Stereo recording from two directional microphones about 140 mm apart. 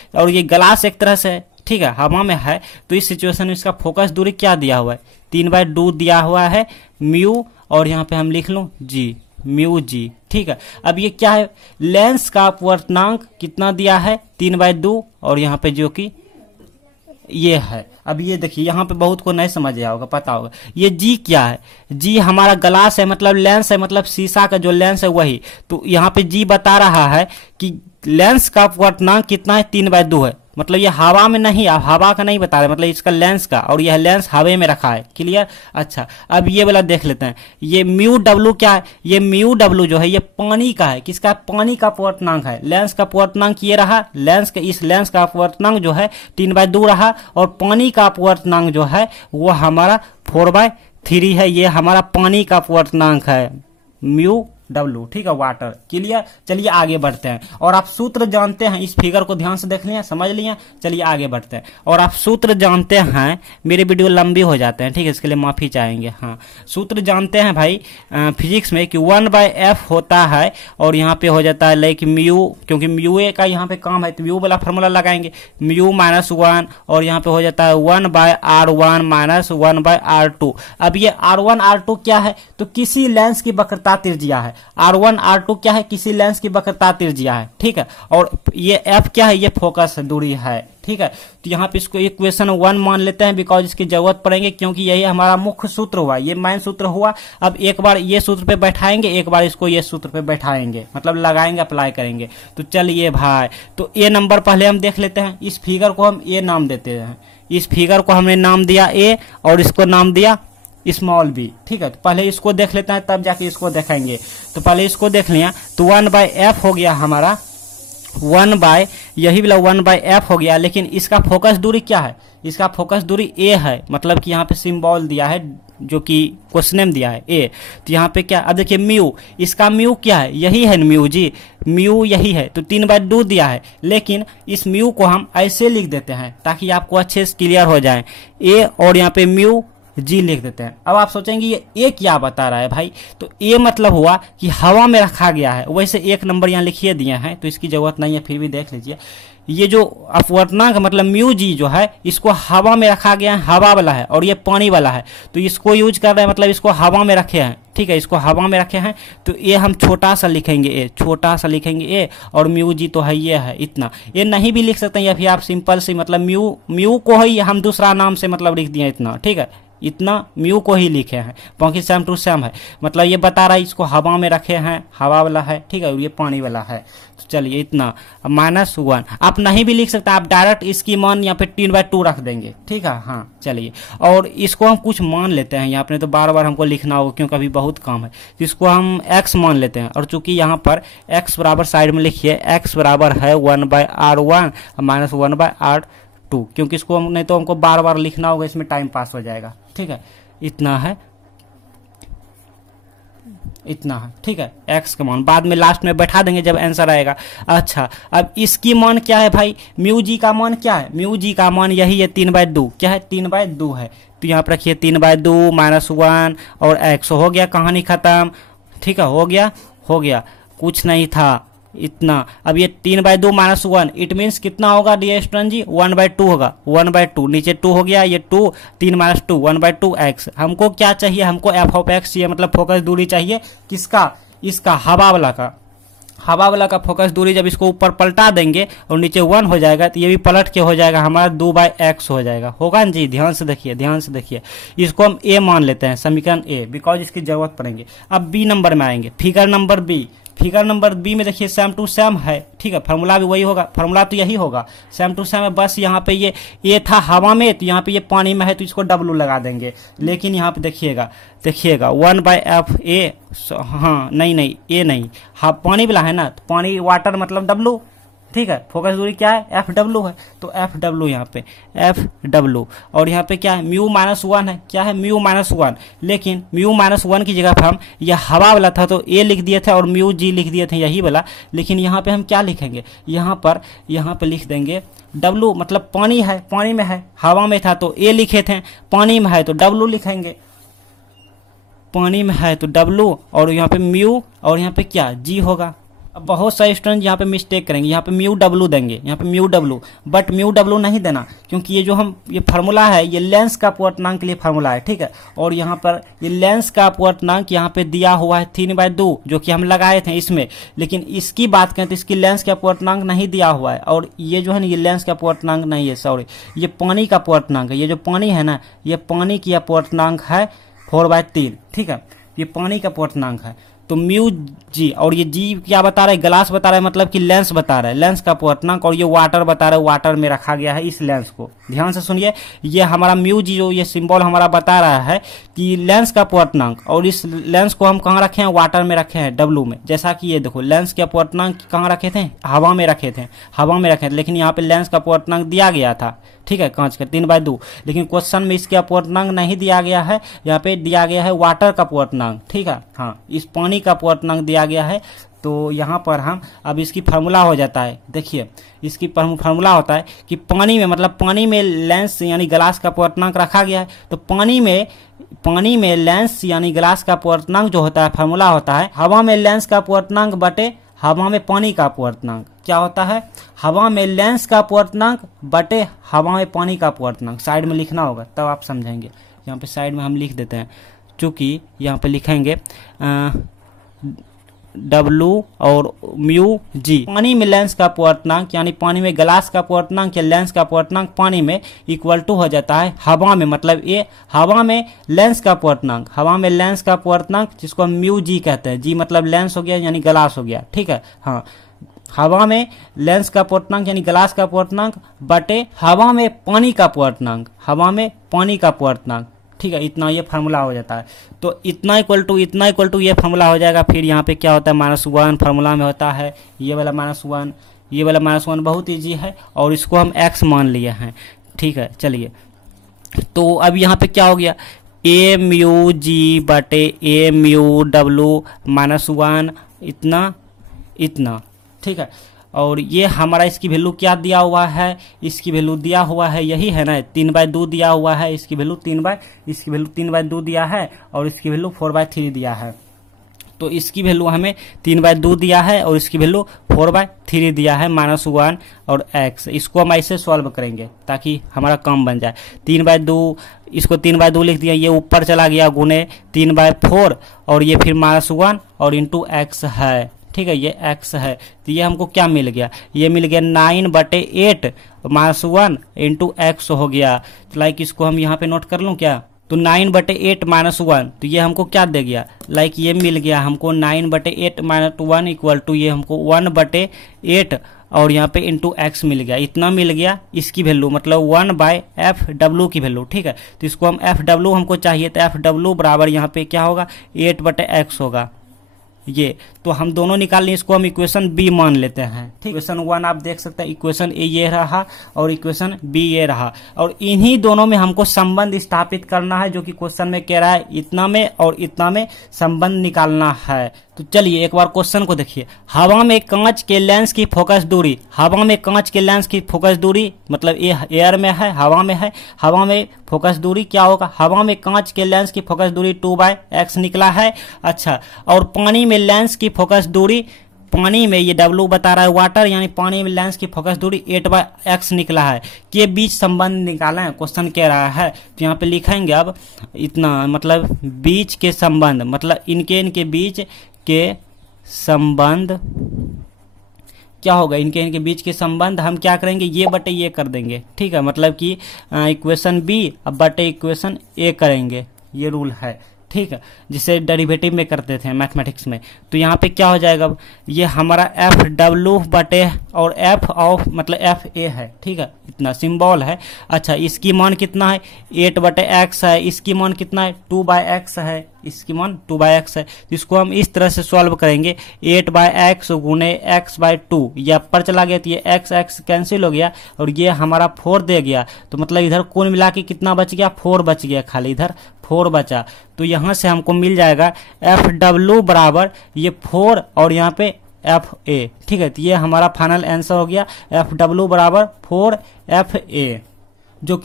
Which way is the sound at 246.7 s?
15° left (ahead or behind).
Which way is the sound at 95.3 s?
15° left (ahead or behind).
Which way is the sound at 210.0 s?
30° left (ahead or behind).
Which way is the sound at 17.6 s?
30° left (ahead or behind).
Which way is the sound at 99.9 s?
25° left (ahead or behind).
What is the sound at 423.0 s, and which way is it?
Speech, 85° left.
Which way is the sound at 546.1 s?
40° left (ahead or behind).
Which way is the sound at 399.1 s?
35° left (ahead or behind).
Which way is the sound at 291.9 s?
50° left (ahead or behind).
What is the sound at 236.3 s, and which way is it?
A man's voice, 30° left (ahead or behind).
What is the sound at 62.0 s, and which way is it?
Speech, 85° left.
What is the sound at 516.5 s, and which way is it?
A man's voice, 35° left (ahead or behind).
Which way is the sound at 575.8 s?
55° left (ahead or behind).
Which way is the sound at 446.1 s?
55° left (ahead or behind).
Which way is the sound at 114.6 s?
50° left (ahead or behind).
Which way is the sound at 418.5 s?
35° left (ahead or behind).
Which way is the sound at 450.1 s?
25° left (ahead or behind).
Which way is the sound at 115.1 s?
85° left.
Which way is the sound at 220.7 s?
90° left.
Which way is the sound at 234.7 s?
45° left (ahead or behind).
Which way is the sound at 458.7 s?
45° left (ahead or behind).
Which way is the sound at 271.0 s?
50° left (ahead or behind).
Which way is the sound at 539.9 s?
45° left (ahead or behind).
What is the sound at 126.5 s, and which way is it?
Speech, 85° left.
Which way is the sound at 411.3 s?
50° left (ahead or behind).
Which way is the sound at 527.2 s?
40° left (ahead or behind).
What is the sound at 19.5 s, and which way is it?
Speech, 30° left (ahead or behind).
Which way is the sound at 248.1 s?
55° left (ahead or behind).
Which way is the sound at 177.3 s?
45° left (ahead or behind).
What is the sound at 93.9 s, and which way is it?
A man's voice, 35° left (ahead or behind).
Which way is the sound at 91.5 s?
45° left (ahead or behind).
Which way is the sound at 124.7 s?
25° left (ahead or behind).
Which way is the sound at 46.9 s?
40° left (ahead or behind).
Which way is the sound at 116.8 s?
45° left (ahead or behind).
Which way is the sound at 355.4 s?
20° left (ahead or behind).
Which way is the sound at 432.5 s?
60° left (ahead or behind).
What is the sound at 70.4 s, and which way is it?
Speech, 60° left (ahead or behind).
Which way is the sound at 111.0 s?
25° left (ahead or behind).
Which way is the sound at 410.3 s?
15° left (ahead or behind).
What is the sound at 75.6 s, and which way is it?
Speech, 90° left.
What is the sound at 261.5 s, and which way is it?
Speech, 65° left (ahead or behind).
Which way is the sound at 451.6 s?
60° left (ahead or behind).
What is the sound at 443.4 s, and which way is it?
Speech, 50° left (ahead or behind).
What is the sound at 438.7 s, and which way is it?
Speech, 20° left (ahead or behind).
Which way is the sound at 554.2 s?
20° left (ahead or behind).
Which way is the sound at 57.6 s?
25° left (ahead or behind).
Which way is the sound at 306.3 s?
35° left (ahead or behind).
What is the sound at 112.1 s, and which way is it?
Speech, 40° left (ahead or behind).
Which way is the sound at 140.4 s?
25° left (ahead or behind).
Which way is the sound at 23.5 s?
40° left (ahead or behind).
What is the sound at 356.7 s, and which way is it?
Speech, 40° left (ahead or behind).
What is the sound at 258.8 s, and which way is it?
Speech, 20° left (ahead or behind).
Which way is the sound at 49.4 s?
60° left (ahead or behind).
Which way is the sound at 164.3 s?
45° left (ahead or behind).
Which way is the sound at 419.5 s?
55° left (ahead or behind).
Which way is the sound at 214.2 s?
75° left (ahead or behind).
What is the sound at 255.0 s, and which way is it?
Speech, 40° left (ahead or behind).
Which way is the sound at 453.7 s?
75° left (ahead or behind).